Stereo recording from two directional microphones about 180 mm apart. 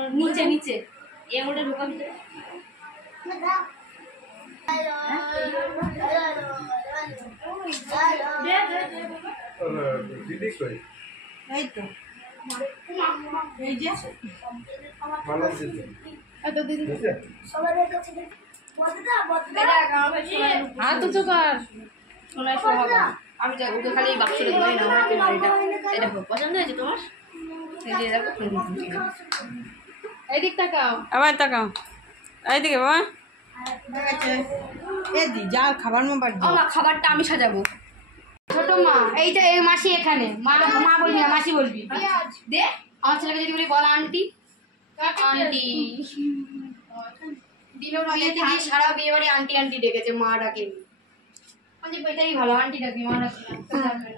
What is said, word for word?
नीचे नीचे एवढं लोक हाँ तो चुकार আমি যাবো তো খালি বাক্সটা ধরে নাও এটা এটা পছন্দ হয়েছে তোমার এই যে দেখো এইদিক তাকাও আবার তাকাও এইদিকে বাবা দেখাচ্ছে এ দি যা খাবার মা বাড়ি ও মা খাবারটা আমি সাজাবো ছোট মা এইটা এই মাসি এখানে মা মা বলবি না মাসি বলবি দে আমার ছেলেকে যদি বলি বল আন্টি আন্টি দিলো বিয়েতে গিয়ে সারা বিয়ে বাড়ি আন্টি আন্টি ডেকেছে মা ডাকেনি মানে এটাই ভালো আন্টি ডাকি মা ডাকি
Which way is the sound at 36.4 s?
50° right (ahead or behind).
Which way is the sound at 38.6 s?
45° right (ahead or behind).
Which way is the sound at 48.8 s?
40° right (ahead or behind).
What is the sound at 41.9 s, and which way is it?
A child's voice, 15° left (ahead or behind).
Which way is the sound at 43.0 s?
40° right (ahead or behind).